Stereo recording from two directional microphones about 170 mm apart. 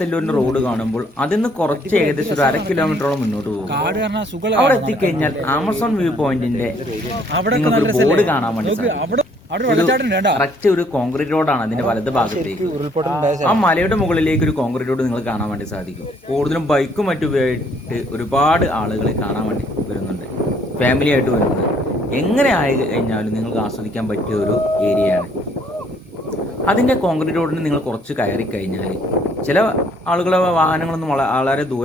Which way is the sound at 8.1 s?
10° left (ahead or behind).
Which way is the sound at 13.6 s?
5° left (ahead or behind).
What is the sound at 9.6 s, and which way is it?
Speech, 90° right.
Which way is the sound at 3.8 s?
85° right.